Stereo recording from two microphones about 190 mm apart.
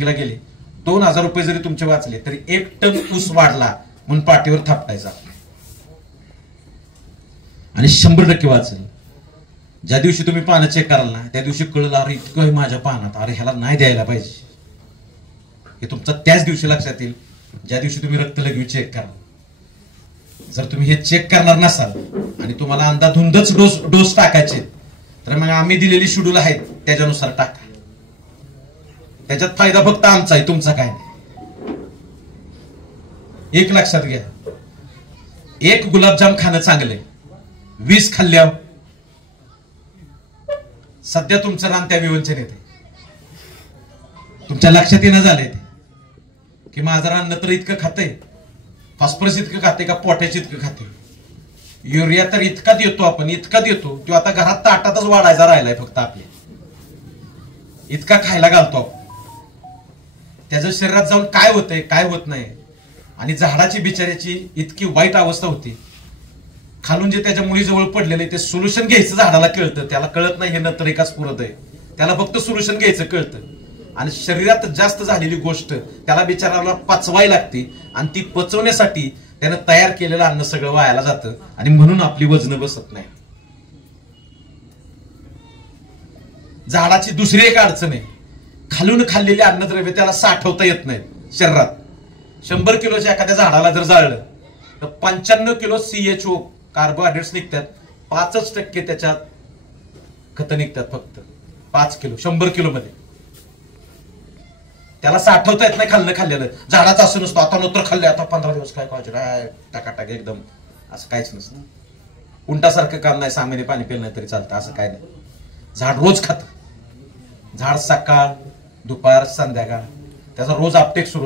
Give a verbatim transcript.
गेले, दोन हजार रुपये जरी तुमचे वाचले तरी एक टन ऊस वाढला म्हणून पाठीवर थापटायचा आणि शंभर टक्के वाचेल. ज्या दिवशी तुम्ही पानं चेक कराल ना त्या दिवशी कळलं अरे इतकं आहे माझ्या पानात, अरे ह्याला नाही द्यायला पाहिजे, हे तुमचा त्याच दिवशी लक्षात येईल ज्या दिवशी तुम्ही रक्तलघवी चेक कराल. जर तुम्ही हे चेक करणार नसाल आणि तुम्हाला अंदाधुंदच डोस डोस टाकायचे तर मग आम्ही दिलेली शेड्यूल आहेत त्याच्यानुसार टाका. त्याच्यात फायदा फक्त आमचा आहे, तुमचा काय नाही. एक लक्षात घ्या, एक गुलाबजाम खाणं चांगलंय, वीस खाल्ल्यावर सध्या तुमचं रान त्या विवंचन येते. तुमच्या लक्षात येणं झालंय ते की माझं रान नत्र इतकं खातंय, फॉस्फरस इतकं खाते का पोटॅश इतकं खाते, युरिया तर इतका देतो आपण, इतका देतो तो आता घरात ताटातच वाढायचा राहिलाय फक्त आपल्या, इतका खायला घालतो. त्याचं शरीरात जाऊन काय होतंय काय होत नाही. आणि झाडाची बिचाऱ्याची इतकी वाईट अवस्था होती, खालून जे त्याच्या मुलीजवळ पडलेले ते सोल्युशन घ्यायचं झाडाला कळतं, त्याला कळत नाही हे नंतर एकाच पुरत आहे, त्याला फक्त सोल्युशन घ्यायचं कळतं. आणि शरीरात जास्त झालेली गोष्ट त्याला बिचाराला पचवाय लागते आणि ती पचवण्यासाठी त्यानं तयार केलेलं अन्न सगळं वायाला जातं आणि म्हणून आपली वजन बसत नाही. झाडाची दुसरी एक अडचण आहे, खालून खाल्लेले अन्नद्रव्य त्याला साठवता येत नाहीत शरीरात. शंभर किलोच्या एखाद्या झाडाला जर जाळलं तर पंच्याण्णव किलो सीएचओ कार्बोहायड्रेट्स निघतात, पाचच टक्के त्याच्यात खत निघतात, फक्त पाच किलो शंभर किलो मध्ये. त्याला साठवता येत नाही खाल्लं खाल्लेलं. झाडाचं असं नसतं आता नंतर खाल्ले आता पंधरा दिवस काय खायचं टाकाटाक एकदम, असं काहीच नसतं. उंटासारखं काम नाही, सामान्य पाणी पिलं नाही तरी चालतं, असं काय नाही. झाड रोज खात, झाड सकाळ दुपार संध्याकाळ त्याचा रोज अपटेक सुरू.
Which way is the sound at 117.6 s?
55° right (ahead or behind).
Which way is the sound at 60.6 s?
55° right (ahead or behind).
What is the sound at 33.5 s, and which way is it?
A man's voice, 55° right (ahead or behind).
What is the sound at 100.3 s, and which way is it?
A man's voice, 55° right (ahead or behind).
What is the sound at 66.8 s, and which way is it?
A man's voice, 55° right (ahead or behind).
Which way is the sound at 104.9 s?
55° right (ahead or behind).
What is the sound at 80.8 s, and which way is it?
A man's voice, 55° right (ahead or behind).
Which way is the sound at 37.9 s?
55° right (ahead or behind).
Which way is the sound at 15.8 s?
55° right (ahead or behind).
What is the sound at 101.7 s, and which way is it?
A man's voice, 55° right (ahead or behind).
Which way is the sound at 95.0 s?
55° right (ahead or behind).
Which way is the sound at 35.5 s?
55° right (ahead or behind).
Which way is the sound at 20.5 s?
55° right (ahead or behind).